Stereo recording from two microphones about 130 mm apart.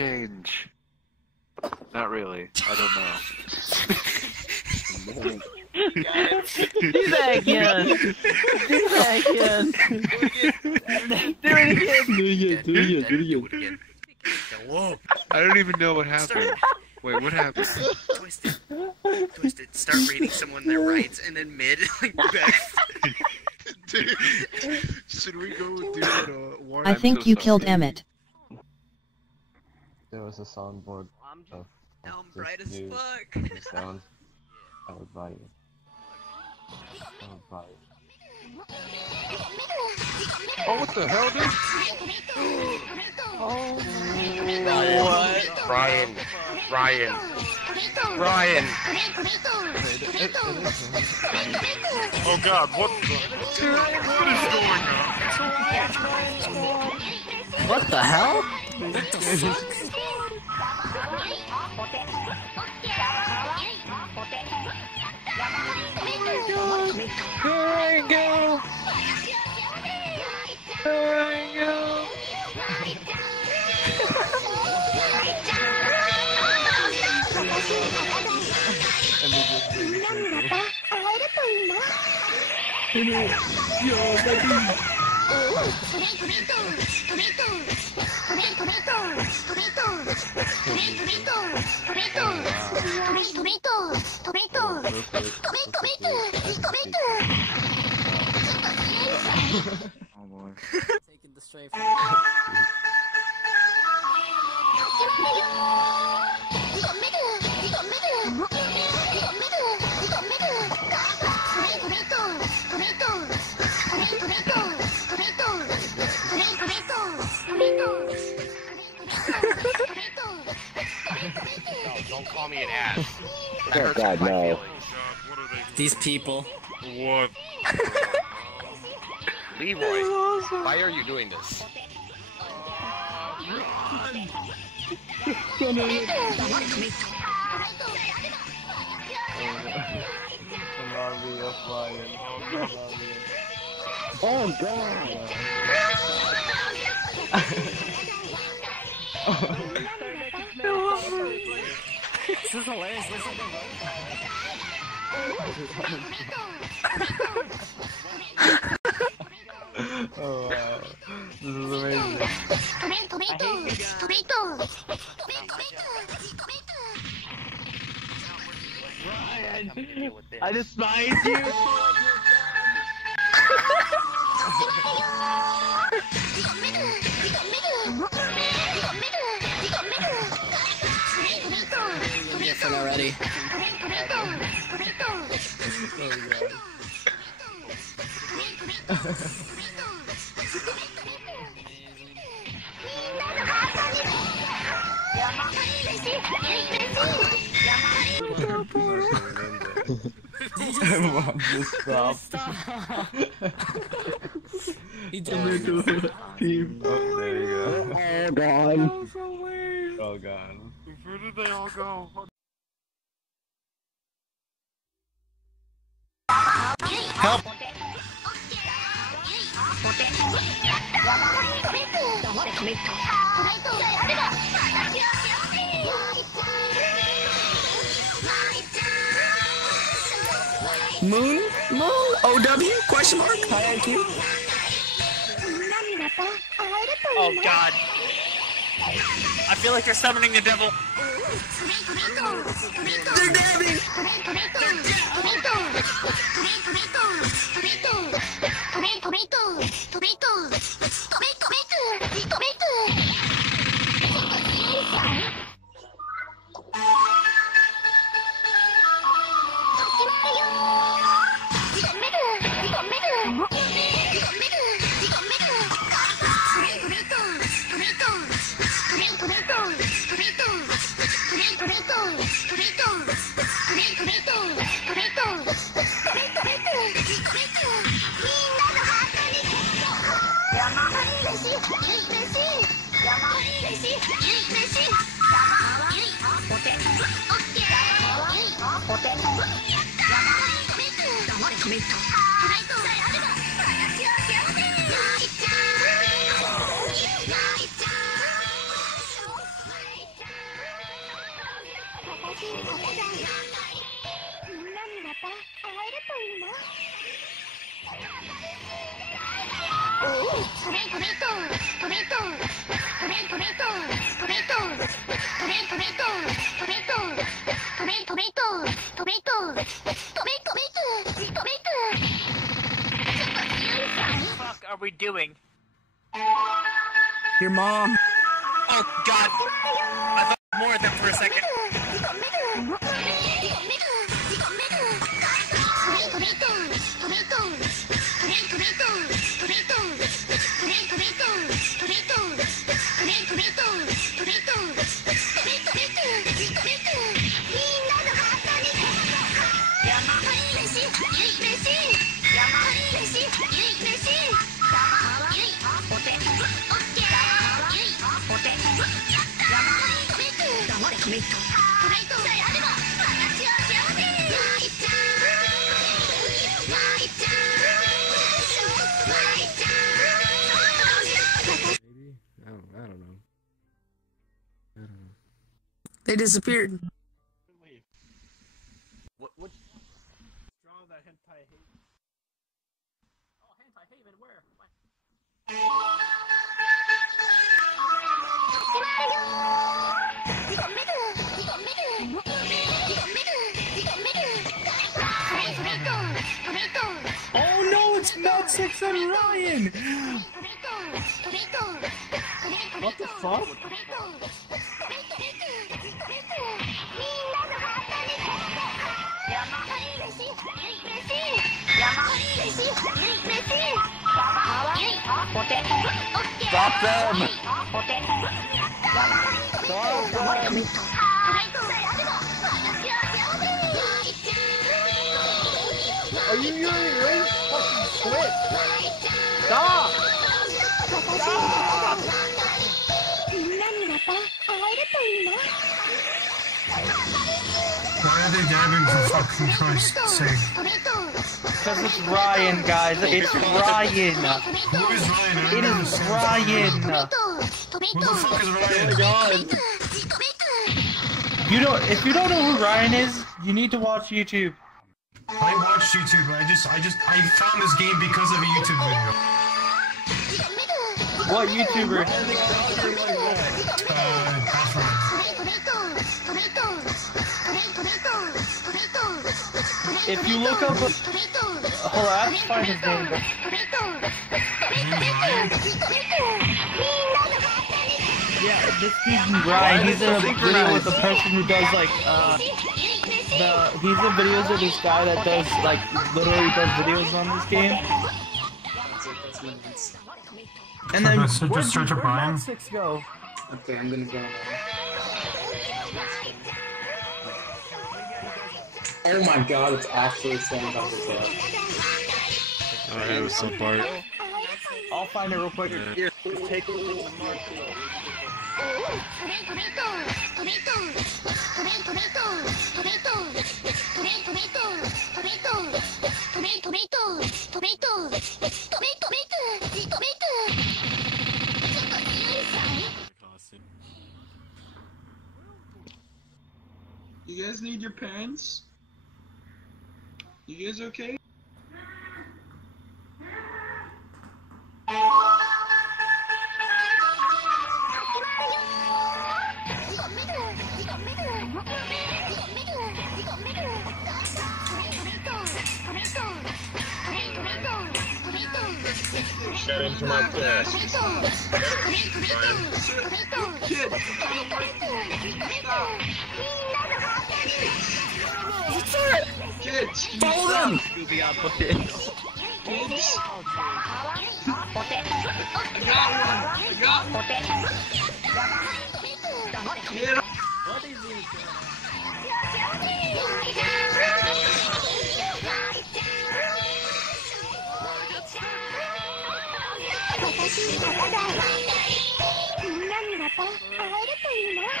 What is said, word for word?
change. Not really. I don't know. Do that again. Do that again. Do it again. Do it again. Do it again. Do it again. Whoa. I don't even know what happened. Wait, what happened? Twisted. Twisted. Start rating someone their rights and then mid, like, back. Dude, should we go do that? Uh, war? I think so you sorry. killed Emmett. There was a soundboard. I'm just, now I'm bright as fuck. Sound. I would buy it. I would buy it. Oh, what the hell, dude? Oh, what? Ryan. Ryan. Ryan. Oh God, what the? Dude, what is going on? What the hell? What the fuck? There I go! There I go! Yo, baby! Oh boy. Taking the strafe. No, don't call me an ass. Oh God, no. These people. What? Leroy, why are you doing this? Run! Oh God! This is hilarious. This is hilarious. Oh wow. This is amazing. Ryan, I despise you. Different already. Oh god. Everyone just stop. Stop. He joined the team. Oh, there you go. All gone. All gone. Where did they all go? Help! Moon? Moon? O W? Question mark? High I Q? Oh god. I feel like they're summoning the devil. They're grabbing! What are we doing? Your mom. Oh God! I thought more of them for a second. They disappeared. What? What? Draw that hentai haven. Oh, hentai haven, where? What? Oh no, it's Mad Six and Ryan! What the fuck? Stop them! Stop them! Are you using race? Fucking switch! Stop! Stop! Why are they dabbing for fucking Christ's sake? Because it's Ryan, guys. It's Ryan. Who is Ryan? It is Ryan. Who the fuck is Ryan? Oh my God. You don't. If you don't know who Ryan is, you need to watch YouTube. I watched YouTube. I just, I just, I found this game because of a YouTube video. What YouTuber? Uh, Password. If you look up, hold on, I have to find his name. But... Yeah, this dude's Ryan. He's in a video with a person who does like, uh, the he's in videos with this guy that does like literally does videos on this game. And then where'd Mad Six go? Okay, I'm gonna go now. Oh my God, it's actually saying about the tail. Alright, it was some part. I'll find it real quick. Here, take a look at the mark. You guys need your parents? You guys okay? Shut into my class. Kid, Kids, follow them! Scooby out potato. Kids. I got one. I got one. Get up. What is it?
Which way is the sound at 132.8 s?
20° right (ahead or behind).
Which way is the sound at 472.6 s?
10° left (ahead or behind).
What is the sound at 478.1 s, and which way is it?
Speech, 80° right.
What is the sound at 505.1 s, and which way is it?
Speech, 30° left (ahead or behind).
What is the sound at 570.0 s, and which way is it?
Music, centre (ahead or behind).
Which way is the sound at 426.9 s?
35° left (ahead or behind).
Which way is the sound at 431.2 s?
25° left (ahead or behind).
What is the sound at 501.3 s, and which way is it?
Music, 60° left (ahead or behind).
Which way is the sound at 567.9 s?
45° right (ahead or behind).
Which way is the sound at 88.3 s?
25° left (ahead or behind).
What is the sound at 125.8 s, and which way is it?
Speech, 85° right.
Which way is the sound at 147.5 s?
55° left (ahead or behind).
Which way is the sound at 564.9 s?
5° right (ahead or behind).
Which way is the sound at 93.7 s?
25° left (ahead or behind).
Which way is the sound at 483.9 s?
20° right (ahead or behind).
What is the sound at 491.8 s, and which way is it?
Speech, 15° right (ahead or behind).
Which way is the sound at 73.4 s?
60° right (ahead or behind).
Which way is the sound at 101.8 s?
20° left (ahead or behind).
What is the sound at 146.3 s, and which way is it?
Music, centre (ahead or behind).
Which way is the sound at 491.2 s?
5° left (ahead or behind).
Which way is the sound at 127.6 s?
5° right (ahead or behind).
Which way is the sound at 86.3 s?
55° left (ahead or behind).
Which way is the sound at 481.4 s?
5° right (ahead or behind).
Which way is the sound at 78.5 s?
85° left.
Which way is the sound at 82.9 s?
15° left (ahead or behind).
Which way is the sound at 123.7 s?
35° left (ahead or behind).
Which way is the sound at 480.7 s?
25° left (ahead or behind).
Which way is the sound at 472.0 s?
30° left (ahead or behind).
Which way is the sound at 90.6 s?
50° left (ahead or behind).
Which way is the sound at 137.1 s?
10° right (ahead or behind).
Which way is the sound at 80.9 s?
25° left (ahead or behind).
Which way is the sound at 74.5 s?
35° right (ahead or behind).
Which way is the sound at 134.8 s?
60° left (ahead or behind).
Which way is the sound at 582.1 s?
25° right (ahead or behind).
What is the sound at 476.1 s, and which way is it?
Music, 15° right (ahead or behind).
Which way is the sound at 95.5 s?
30° left (ahead or behind).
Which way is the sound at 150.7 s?
15° right (ahead or behind).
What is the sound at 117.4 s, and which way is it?
Music, 10° right (ahead or behind).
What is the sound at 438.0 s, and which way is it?
Speech, 25° left (ahead or behind).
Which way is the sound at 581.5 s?
40° right (ahead or behind).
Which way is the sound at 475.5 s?
25° left (ahead or behind).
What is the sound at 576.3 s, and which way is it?
Music, 15° left (ahead or behind).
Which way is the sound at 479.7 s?
10° left (ahead or behind).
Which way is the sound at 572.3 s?
20° left (ahead or behind).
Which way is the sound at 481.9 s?
45° right (ahead or behind).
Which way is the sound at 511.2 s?
30° right (ahead or behind).